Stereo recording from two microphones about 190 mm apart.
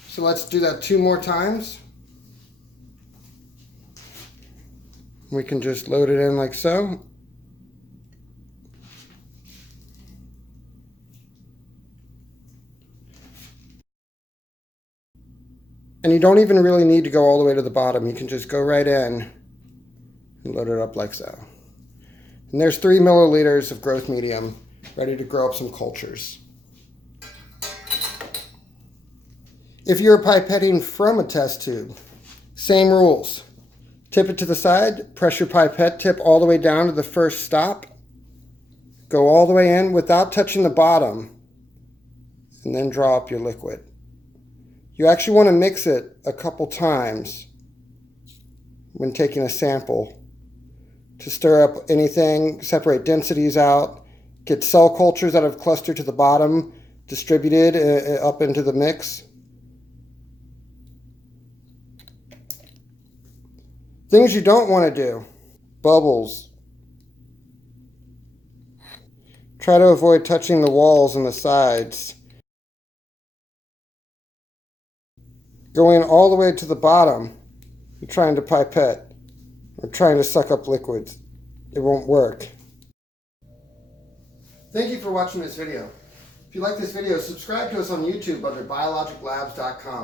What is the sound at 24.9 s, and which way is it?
Speech, 35° left (ahead or behind).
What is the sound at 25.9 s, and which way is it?
Speech, 50° left (ahead or behind).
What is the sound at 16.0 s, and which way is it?
Speech, 10° left (ahead or behind).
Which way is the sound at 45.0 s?
15° left (ahead or behind).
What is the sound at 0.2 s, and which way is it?
Speech, 60° left (ahead or behind).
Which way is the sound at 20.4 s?
10° left (ahead or behind).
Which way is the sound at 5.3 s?
5° left (ahead or behind).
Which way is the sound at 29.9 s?
20° left (ahead or behind).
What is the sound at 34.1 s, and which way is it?
Speech, 10° left (ahead or behind).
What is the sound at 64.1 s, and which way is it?
Speech, 15° left (ahead or behind).